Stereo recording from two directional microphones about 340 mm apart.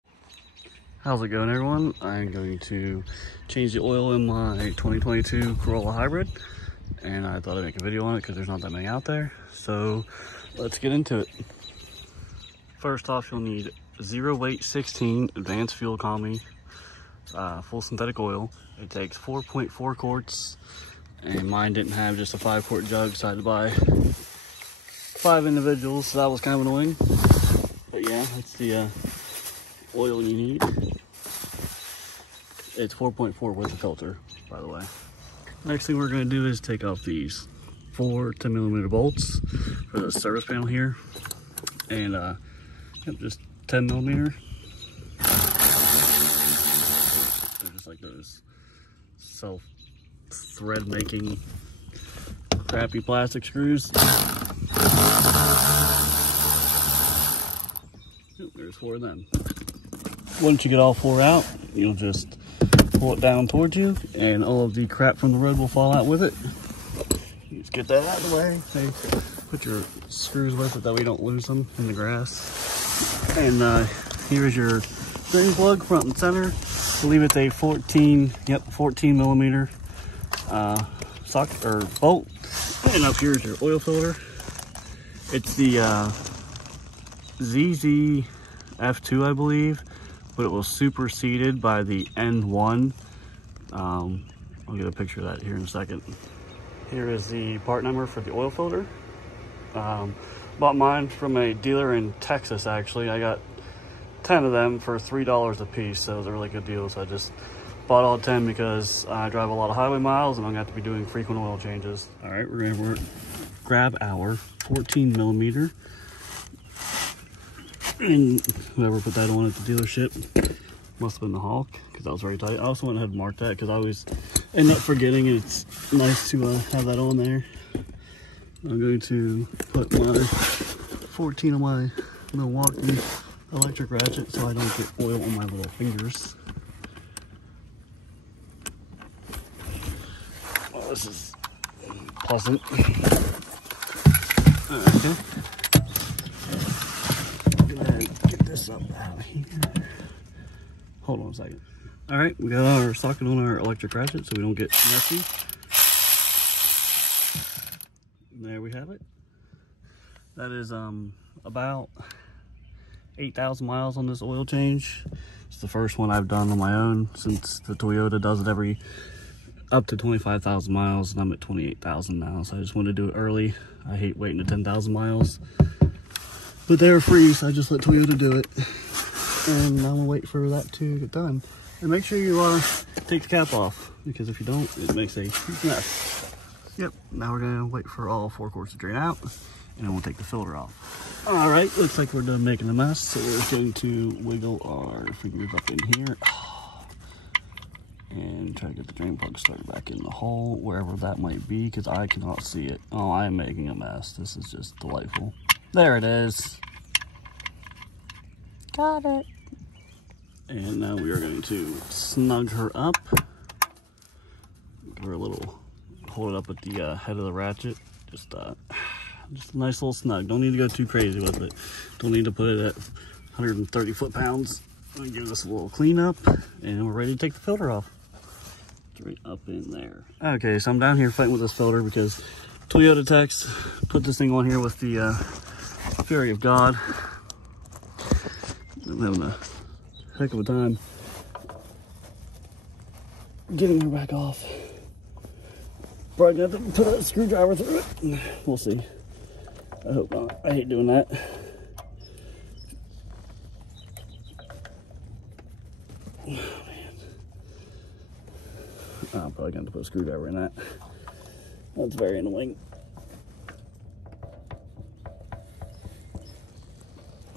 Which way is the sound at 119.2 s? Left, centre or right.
Centre.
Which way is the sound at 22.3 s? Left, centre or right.
Centre.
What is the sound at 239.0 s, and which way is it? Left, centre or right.
Speech, centre.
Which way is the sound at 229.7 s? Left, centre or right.
Centre.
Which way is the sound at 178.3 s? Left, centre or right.
Centre.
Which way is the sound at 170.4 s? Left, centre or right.
Centre.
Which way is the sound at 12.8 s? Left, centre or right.
Centre.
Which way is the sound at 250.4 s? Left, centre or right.
Centre.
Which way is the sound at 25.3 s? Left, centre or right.
Centre.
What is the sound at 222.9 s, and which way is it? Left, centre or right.
Speech, centre.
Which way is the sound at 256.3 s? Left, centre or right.
Centre.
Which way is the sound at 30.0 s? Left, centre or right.
Centre.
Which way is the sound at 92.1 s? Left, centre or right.
Centre.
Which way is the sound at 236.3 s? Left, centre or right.
Centre.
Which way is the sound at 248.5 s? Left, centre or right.
Centre.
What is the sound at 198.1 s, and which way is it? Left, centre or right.
Speech, left.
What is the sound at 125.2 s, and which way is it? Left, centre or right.
Speech, centre.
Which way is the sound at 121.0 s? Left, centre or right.
Left.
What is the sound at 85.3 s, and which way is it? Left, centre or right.
Speech, centre.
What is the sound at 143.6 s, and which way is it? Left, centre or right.
Horse, centre.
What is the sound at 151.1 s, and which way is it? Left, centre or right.
Speech, centre.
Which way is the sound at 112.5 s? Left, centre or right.
Centre.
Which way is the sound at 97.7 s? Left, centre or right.
Centre.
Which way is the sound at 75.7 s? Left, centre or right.
Centre.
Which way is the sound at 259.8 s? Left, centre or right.
Centre.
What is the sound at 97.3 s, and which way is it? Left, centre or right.
Speech, left.